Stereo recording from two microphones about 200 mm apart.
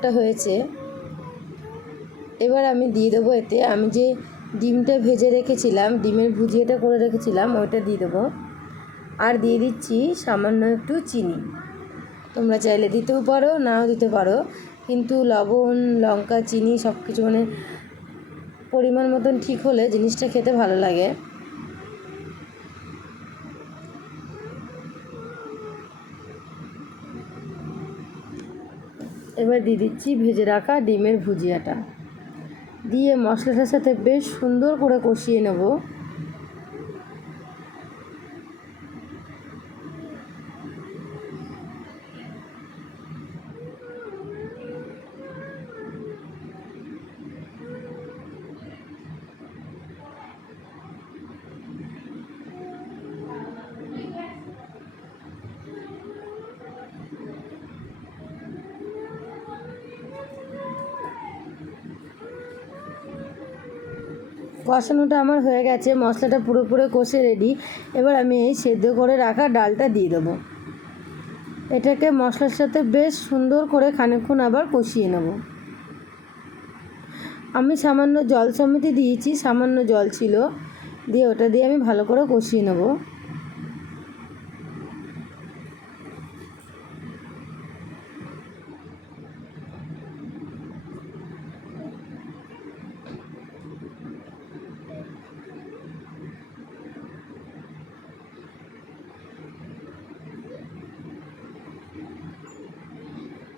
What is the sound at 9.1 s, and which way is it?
Speech, 15° left (ahead or behind).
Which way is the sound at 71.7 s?
15° left (ahead or behind).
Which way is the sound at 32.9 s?
15° left (ahead or behind).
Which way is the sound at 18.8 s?
10° left (ahead or behind).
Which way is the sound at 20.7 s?
10° left (ahead or behind).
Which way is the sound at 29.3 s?
10° left (ahead or behind).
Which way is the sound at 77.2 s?
15° left (ahead or behind).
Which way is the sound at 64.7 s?
15° left (ahead or behind).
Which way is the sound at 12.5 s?
15° left (ahead or behind).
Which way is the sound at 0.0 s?
15° left (ahead or behind).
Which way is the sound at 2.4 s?
15° left (ahead or behind).